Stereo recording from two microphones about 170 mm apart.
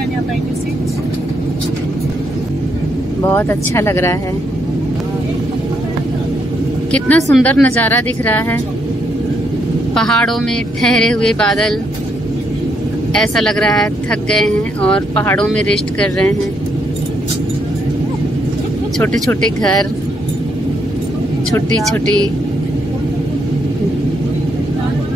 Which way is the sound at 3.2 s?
15° left (ahead or behind).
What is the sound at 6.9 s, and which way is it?
Speech, 10° left (ahead or behind).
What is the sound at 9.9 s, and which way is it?
Speech, 5° left (ahead or behind).